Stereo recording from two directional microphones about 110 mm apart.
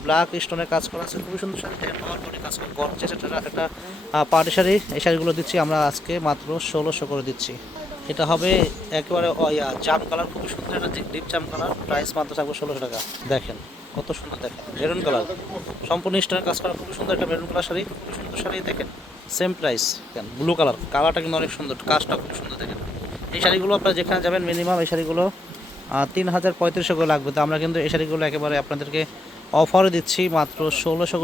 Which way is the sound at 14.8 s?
5° left (ahead or behind).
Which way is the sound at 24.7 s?
15° right (ahead or behind).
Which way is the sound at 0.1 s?
5° left (ahead or behind).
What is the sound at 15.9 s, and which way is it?
A man's voice, 10° left (ahead or behind).